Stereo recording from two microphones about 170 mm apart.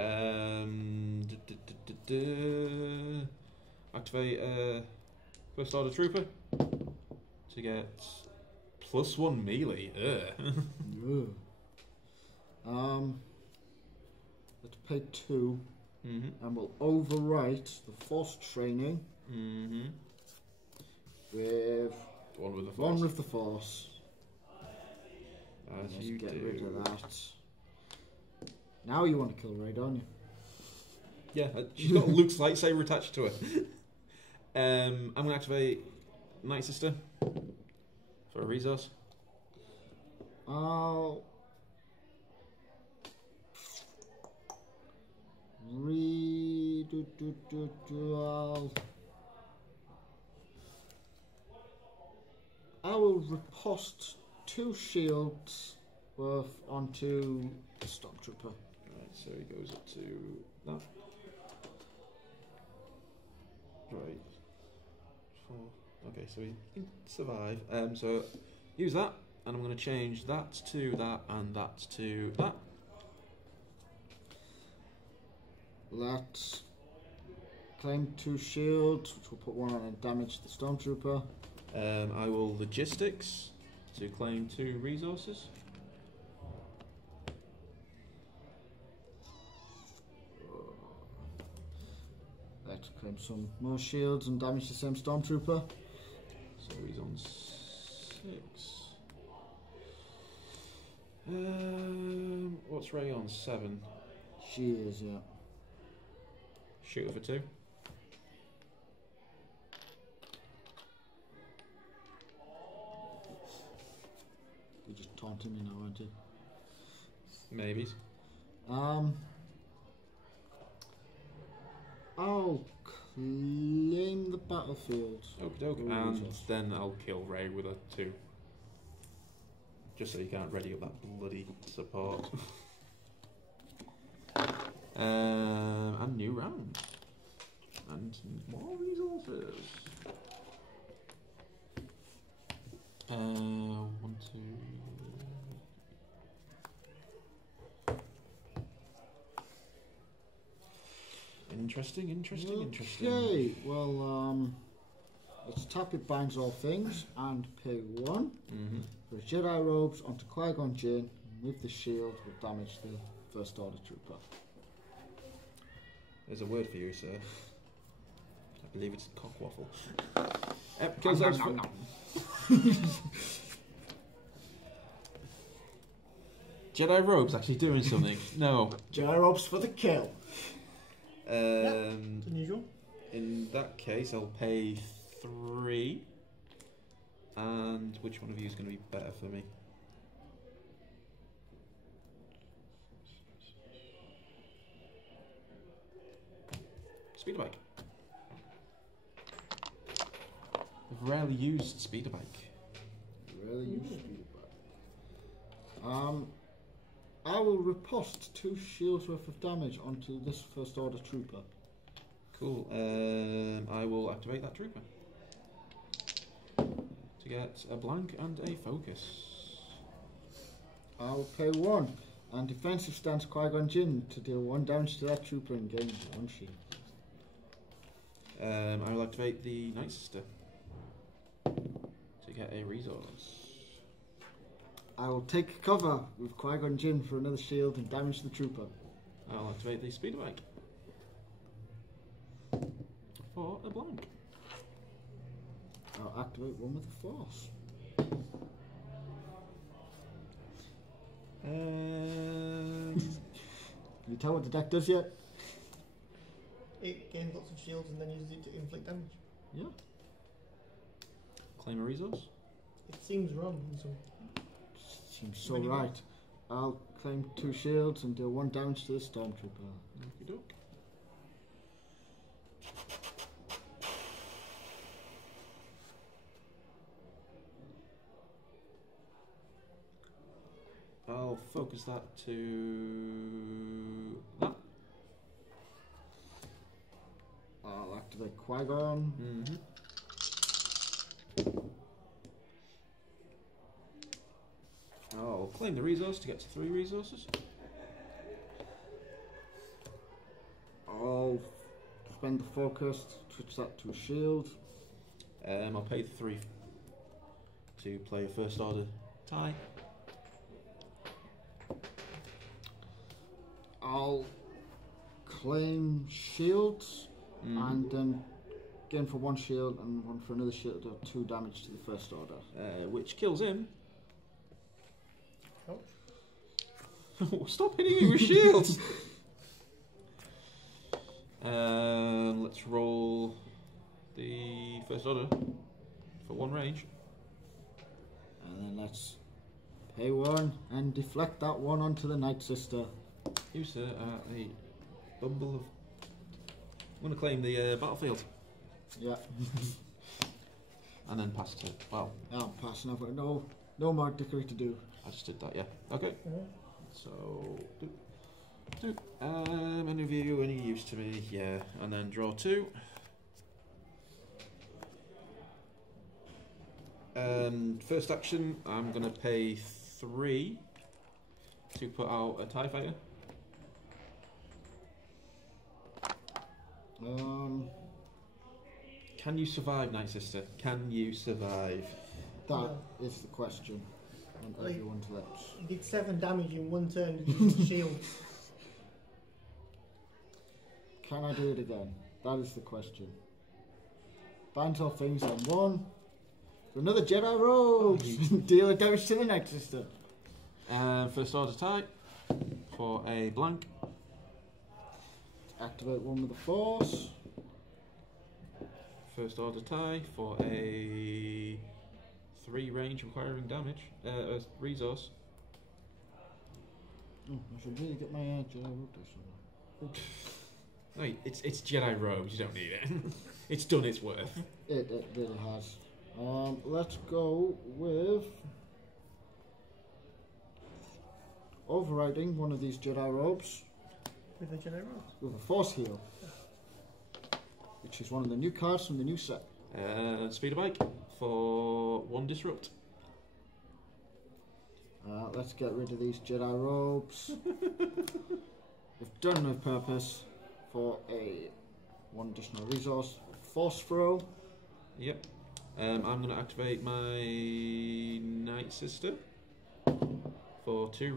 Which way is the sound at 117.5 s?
45° right (ahead or behind).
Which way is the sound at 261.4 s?
45° right (ahead or behind).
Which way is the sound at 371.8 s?
45° right (ahead or behind).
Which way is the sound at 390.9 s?
35° left (ahead or behind).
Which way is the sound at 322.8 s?
35° right (ahead or behind).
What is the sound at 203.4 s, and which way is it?
Speech, 40° left (ahead or behind).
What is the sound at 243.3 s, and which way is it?
Mechanisms, 40° right (ahead or behind).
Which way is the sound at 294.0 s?
5° left (ahead or behind).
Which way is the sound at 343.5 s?
40° right (ahead or behind).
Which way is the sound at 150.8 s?
40° right (ahead or behind).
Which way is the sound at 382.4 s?
40° left (ahead or behind).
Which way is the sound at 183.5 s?
45° right (ahead or behind).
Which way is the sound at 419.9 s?
40° right (ahead or behind).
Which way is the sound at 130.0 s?
45° right (ahead or behind).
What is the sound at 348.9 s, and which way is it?
Speech, 35° left (ahead or behind).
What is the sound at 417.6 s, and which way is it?
Speech, 40° left (ahead or behind).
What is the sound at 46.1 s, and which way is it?
Music, 35° left (ahead or behind).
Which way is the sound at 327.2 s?
35° right (ahead or behind).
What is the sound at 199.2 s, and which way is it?
Typing, 30° right (ahead or behind).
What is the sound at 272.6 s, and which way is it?
Rub, 40° right (ahead or behind).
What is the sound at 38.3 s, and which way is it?
A man's voice, 45° right (ahead or behind).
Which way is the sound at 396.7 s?
40° left (ahead or behind).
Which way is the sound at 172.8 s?
45° left (ahead or behind).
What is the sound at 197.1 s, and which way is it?
Speech, 40° right (ahead or behind).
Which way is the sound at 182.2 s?
20° right (ahead or behind).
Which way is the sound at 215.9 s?
5° right (ahead or behind).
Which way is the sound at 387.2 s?
35° left (ahead or behind).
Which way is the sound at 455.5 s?
45° right (ahead or behind).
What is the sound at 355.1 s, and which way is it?
Speech, 30° right (ahead or behind).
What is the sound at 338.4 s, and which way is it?
Speech, 35° left (ahead or behind).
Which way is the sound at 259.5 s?
35° left (ahead or behind).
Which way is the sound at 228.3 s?
45° right (ahead or behind).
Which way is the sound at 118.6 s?
35° left (ahead or behind).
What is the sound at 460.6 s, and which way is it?
Speech, 40° right (ahead or behind).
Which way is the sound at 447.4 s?
40° right (ahead or behind).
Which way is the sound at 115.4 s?
30° left (ahead or behind).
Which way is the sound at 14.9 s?
35° left (ahead or behind).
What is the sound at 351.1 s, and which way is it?
Speech, 30° right (ahead or behind).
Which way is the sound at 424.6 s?
40° left (ahead or behind).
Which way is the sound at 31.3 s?
45° right (ahead or behind).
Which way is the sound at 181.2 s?
45° right (ahead or behind).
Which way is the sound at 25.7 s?
45° right (ahead or behind).